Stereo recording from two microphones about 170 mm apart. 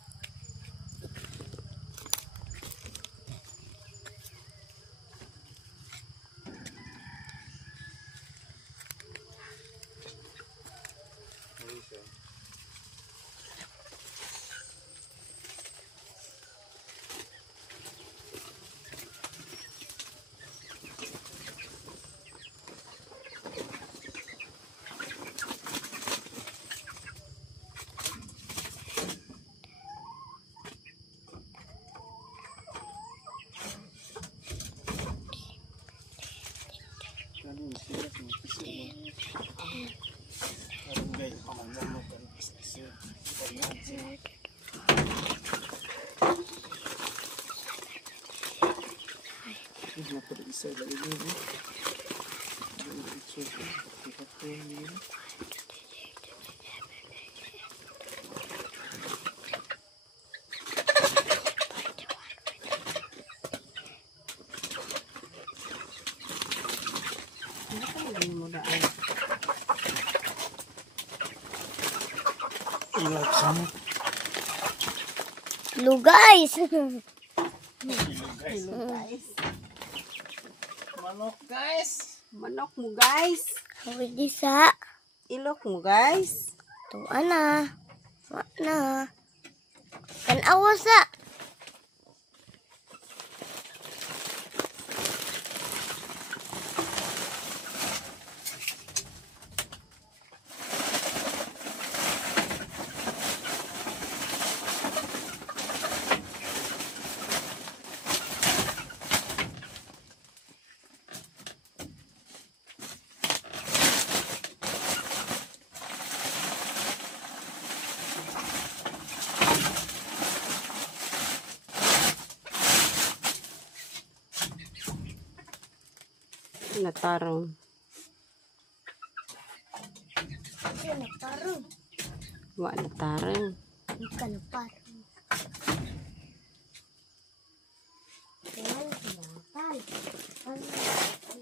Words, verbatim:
Isa lagi ni. Lu guys. Lu guys. Manok guys. Manok mo guys. Pwede sa ilok mo guys. Tuwa na. Tuwa na. Tanawa sa. Natarong. Natarong. Wa natarong. Bukan natarong. Jangan natal.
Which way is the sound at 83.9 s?
10° left (ahead or behind).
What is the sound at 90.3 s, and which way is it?
A child's voice, centre (ahead or behind).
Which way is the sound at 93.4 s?
45° right (ahead or behind).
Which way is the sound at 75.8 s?
Centre (ahead or behind).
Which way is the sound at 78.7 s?
Centre (ahead or behind).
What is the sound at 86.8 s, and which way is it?
A child's voice, 5° right (ahead or behind).